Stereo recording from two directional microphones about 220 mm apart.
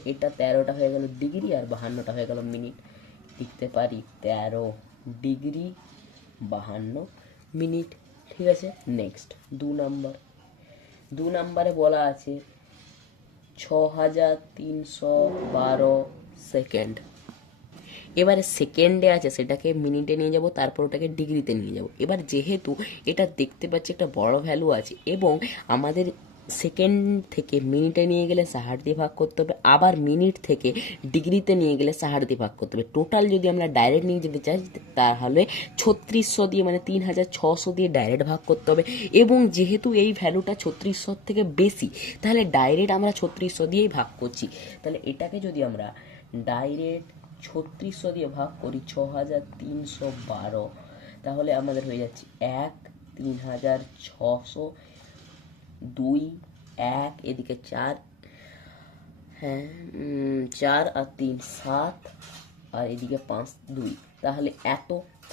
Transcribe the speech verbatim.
এটা তেরোটা হয়ে গেল ডিগ্রি আর বাহান্নটা হয়ে গেল মিনিট। লিখতে পারি তেরো ডিগ্রি বাহান্ন মিনিট। ঠিক আছে, নেক্সট দু নাম্বার। দু নাম্বারে বলা আছে ছ হাজার তিনশো বারো সেকেন্ড। এবারে সেকেন্ডে আছে সেটাকে মিনিটে নিয়ে যাব, তারপর ওটাকে ডিগ্রিতে নিয়ে যাব। এবার যেহেতু এটা দেখতে পাচ্ছি একটা বড় ভ্যালু আছে এবং আমাদের সেকেন্ড থেকে মিনিটে নিয়ে গেলে ষাট দিয়ে ভাগ করতে হবে, আবার মিনিট থেকে ডিগ্রিতে নিয়ে গেলে ষাট দিয়ে ভাগ করতে হবে। টোটাল যদি আমরা ডাইরেক্ট নিয়ে যেতে চাই তাহলে ছত্রিশশো দিয়ে মানে তিন হাজার ছশো দিয়ে ডাইরেক্ট ভাগ করতে হবে। এবং যেহেতু এই ভ্যালুটা ছত্রিশশোর থেকে বেশি তাহলে ডাইরেক্ট আমরা ছত্রিশশো দিয়েই ভাগ করছি। তাহলে এটাকে যদি আমরা ডাইরেক্ট ছত্রিশশো দিয়ে ভাগ করি ছ হাজার তিনশো বারো, তাহলে আমাদের হয়ে যাচ্ছে এক তিন হাজার ছশো, দুই এক, এদিকে চার, হ্যাঁ চার আর তিন সাত, আর এদিকে পাঁচ দুই, তাহলে এত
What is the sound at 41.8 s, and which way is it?
Speech, 40° left (ahead or behind).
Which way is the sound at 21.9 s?
40° left (ahead or behind).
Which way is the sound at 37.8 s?
45° left (ahead or behind).